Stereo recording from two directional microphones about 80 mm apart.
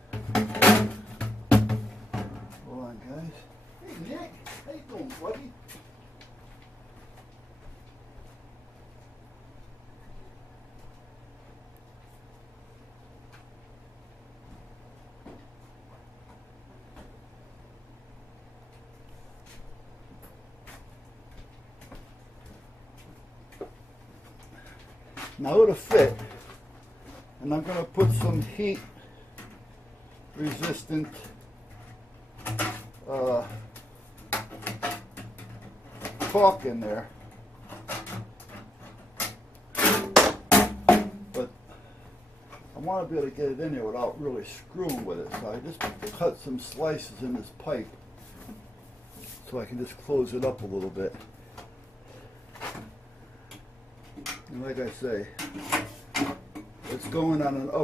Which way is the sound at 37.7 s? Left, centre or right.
Left.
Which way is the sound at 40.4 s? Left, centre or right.
Centre.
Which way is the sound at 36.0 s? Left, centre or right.
Left.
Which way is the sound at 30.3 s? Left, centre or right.
Left.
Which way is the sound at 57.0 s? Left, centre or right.
Left.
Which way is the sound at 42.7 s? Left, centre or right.
Left.